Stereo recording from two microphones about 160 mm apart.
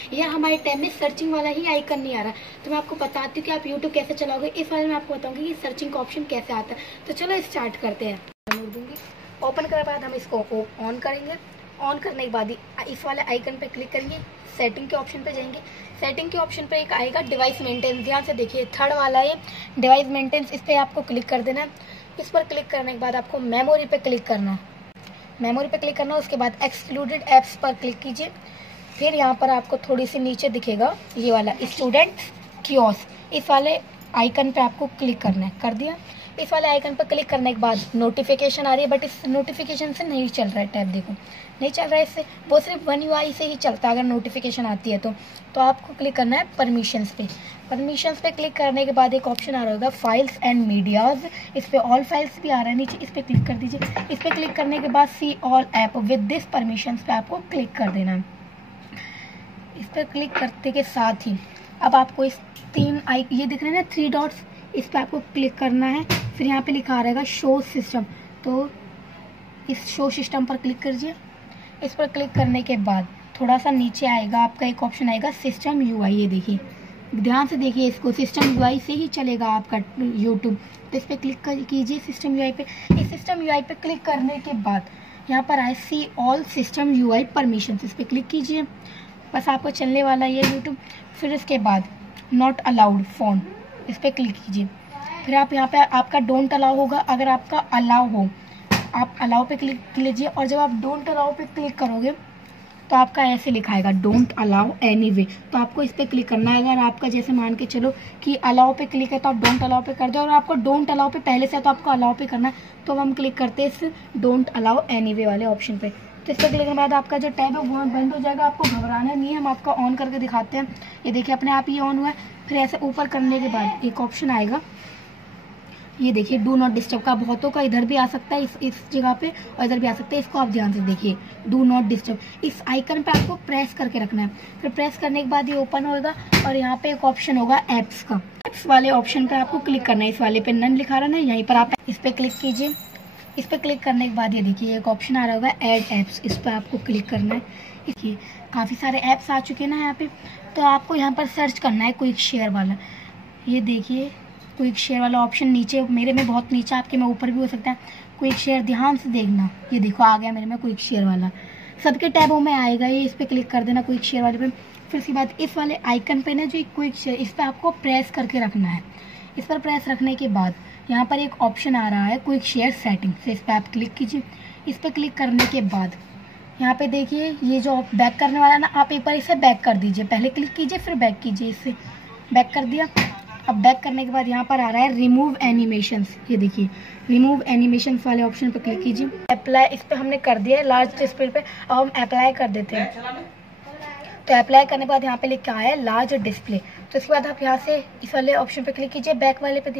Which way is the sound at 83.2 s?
10° left (ahead or behind).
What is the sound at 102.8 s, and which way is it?
Speech, 15° left (ahead or behind).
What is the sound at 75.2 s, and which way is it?
A woman's voice, 15° left (ahead or behind).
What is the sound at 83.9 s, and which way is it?
A woman's voice, 25° left (ahead or behind).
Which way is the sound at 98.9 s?
15° left (ahead or behind).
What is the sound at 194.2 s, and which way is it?
A woman's voice, 15° left (ahead or behind).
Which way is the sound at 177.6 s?
20° left (ahead or behind).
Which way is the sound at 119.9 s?
20° left (ahead or behind).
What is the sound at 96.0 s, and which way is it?
Speech, 15° left (ahead or behind).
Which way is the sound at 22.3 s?
30° left (ahead or behind).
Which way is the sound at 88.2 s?
20° left (ahead or behind).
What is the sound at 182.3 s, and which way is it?
A woman's voice, 20° left (ahead or behind).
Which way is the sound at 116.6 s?
15° left (ahead or behind).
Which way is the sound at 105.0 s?
70° left (ahead or behind).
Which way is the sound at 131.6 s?
15° left (ahead or behind).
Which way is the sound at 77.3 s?
5° left (ahead or behind).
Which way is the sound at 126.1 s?
20° left (ahead or behind).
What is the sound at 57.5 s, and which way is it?
A woman's voice, 15° left (ahead or behind).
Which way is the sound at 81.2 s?
20° left (ahead or behind).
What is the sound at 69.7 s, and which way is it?
A woman's voice, 15° left (ahead or behind).